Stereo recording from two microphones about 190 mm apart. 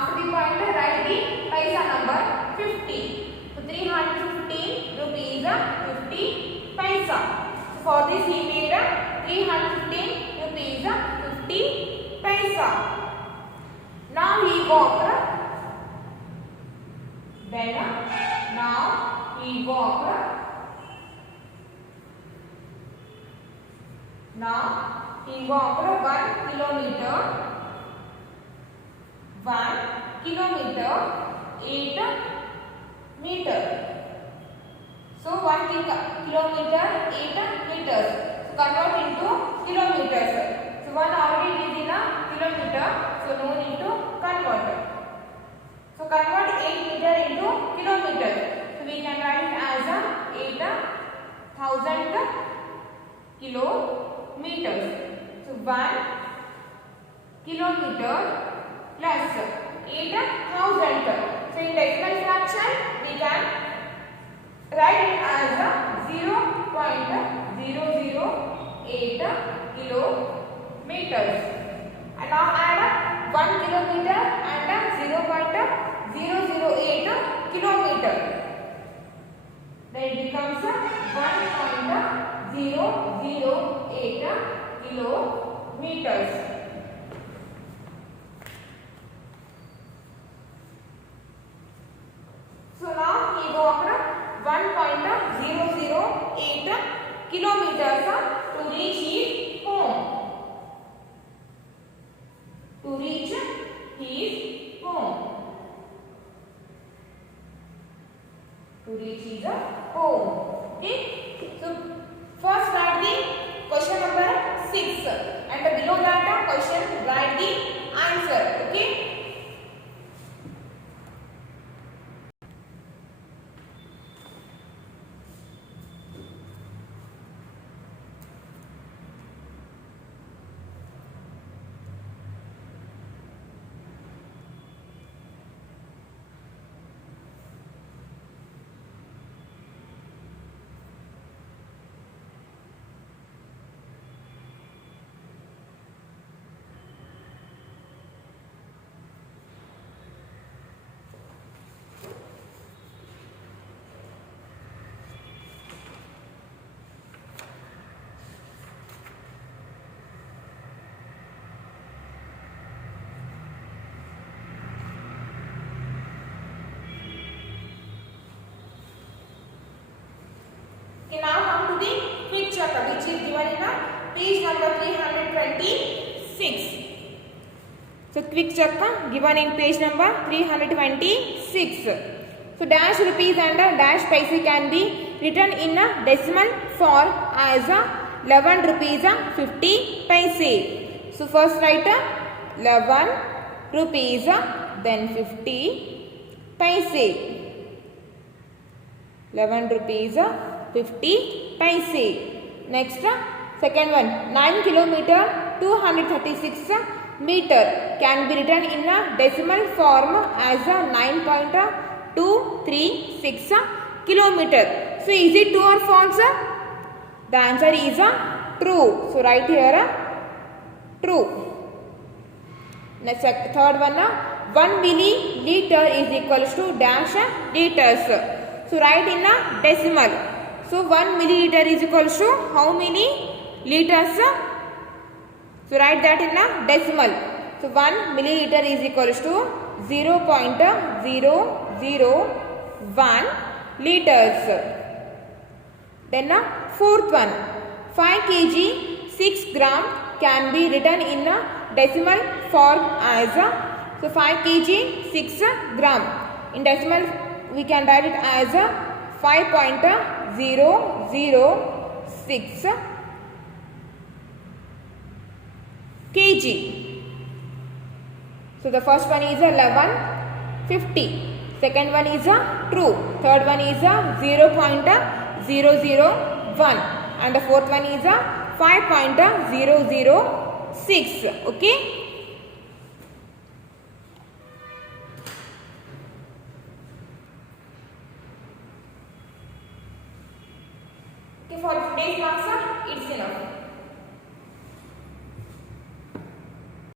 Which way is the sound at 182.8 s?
35° right (ahead or behind).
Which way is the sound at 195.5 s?
35° right (ahead or behind).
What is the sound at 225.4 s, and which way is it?
A woman's voice, 35° right (ahead or behind).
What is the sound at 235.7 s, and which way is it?
A woman's voice, 40° right (ahead or behind).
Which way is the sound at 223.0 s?
35° right (ahead or behind).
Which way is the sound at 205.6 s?
30° right (ahead or behind).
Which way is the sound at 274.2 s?
35° right (ahead or behind).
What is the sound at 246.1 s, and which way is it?
A woman's voice, 35° right (ahead or behind).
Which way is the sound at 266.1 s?
35° right (ahead or behind).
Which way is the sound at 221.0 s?
30° right (ahead or behind).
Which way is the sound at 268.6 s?
35° right (ahead or behind).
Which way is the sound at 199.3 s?
35° right (ahead or behind).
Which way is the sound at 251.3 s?
35° right (ahead or behind).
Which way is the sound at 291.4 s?
20° right (ahead or behind).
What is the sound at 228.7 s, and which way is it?
A woman's voice, 35° right (ahead or behind).